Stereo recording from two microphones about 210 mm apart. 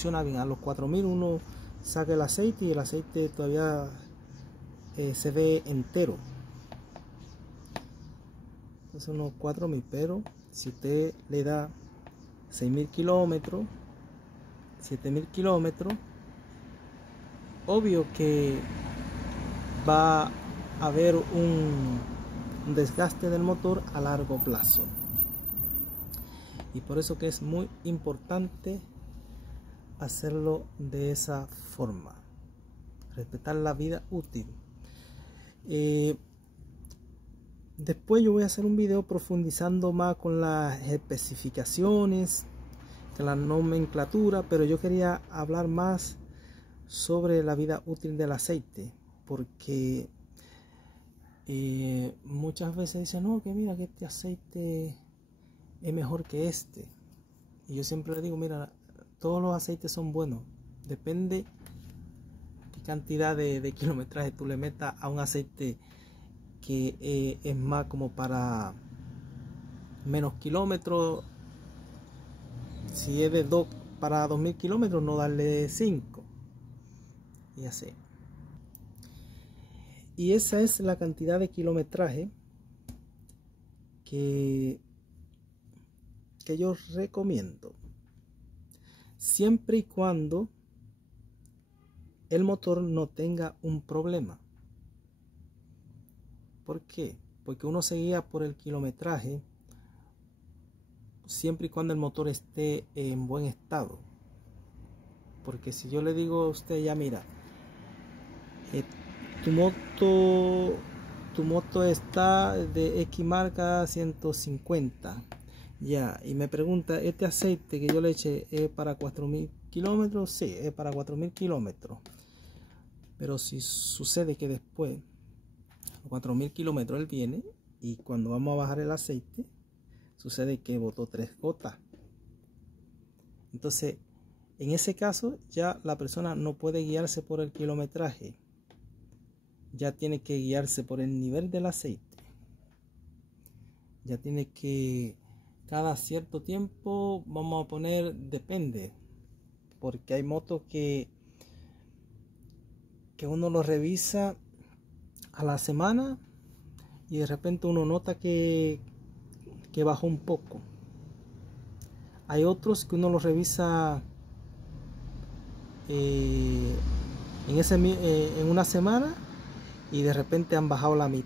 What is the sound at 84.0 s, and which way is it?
Speech, 20° right (ahead or behind).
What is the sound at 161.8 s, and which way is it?
Speech, 20° right (ahead or behind).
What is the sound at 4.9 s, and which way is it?
Speech, 25° right (ahead or behind).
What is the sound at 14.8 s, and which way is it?
Speech, 10° right (ahead or behind).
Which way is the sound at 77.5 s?
15° right (ahead or behind).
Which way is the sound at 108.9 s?
50° left (ahead or behind).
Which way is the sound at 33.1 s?
15° right (ahead or behind).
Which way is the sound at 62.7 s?
25° right (ahead or behind).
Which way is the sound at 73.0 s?
20° right (ahead or behind).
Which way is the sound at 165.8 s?
20° right (ahead or behind).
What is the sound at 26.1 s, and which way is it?
Speech, 25° right (ahead or behind).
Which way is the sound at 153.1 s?
5° right (ahead or behind).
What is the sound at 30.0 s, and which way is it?
Speech, 15° right (ahead or behind).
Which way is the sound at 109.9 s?
30° right (ahead or behind).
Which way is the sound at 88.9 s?
25° right (ahead or behind).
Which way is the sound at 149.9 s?
10° right (ahead or behind).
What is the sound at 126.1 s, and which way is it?
Speech, 25° right (ahead or behind).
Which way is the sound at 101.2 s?
20° right (ahead or behind).